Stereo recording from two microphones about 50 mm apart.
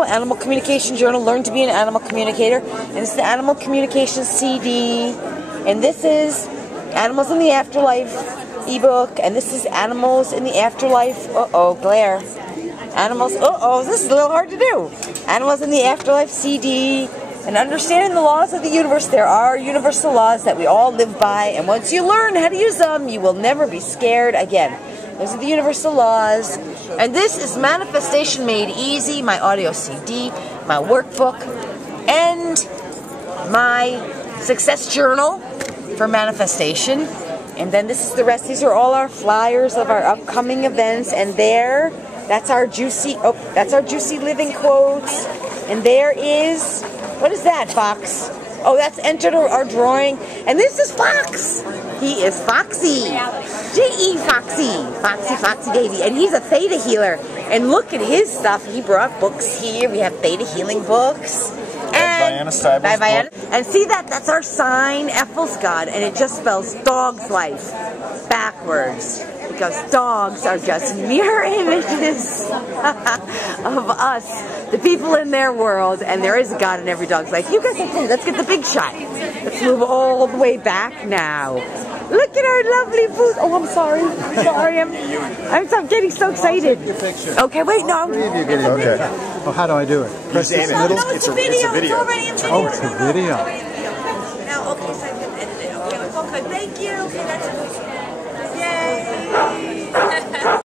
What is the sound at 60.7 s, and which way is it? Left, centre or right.
Speech, centre.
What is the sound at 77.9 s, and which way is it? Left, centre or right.
Speech, left.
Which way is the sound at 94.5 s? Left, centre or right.
Centre.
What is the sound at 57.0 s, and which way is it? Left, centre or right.
Speech, left.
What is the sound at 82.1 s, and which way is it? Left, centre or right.
Speech, left.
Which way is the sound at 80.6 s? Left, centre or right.
Left.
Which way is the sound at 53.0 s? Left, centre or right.
Left.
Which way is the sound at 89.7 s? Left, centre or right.
Left.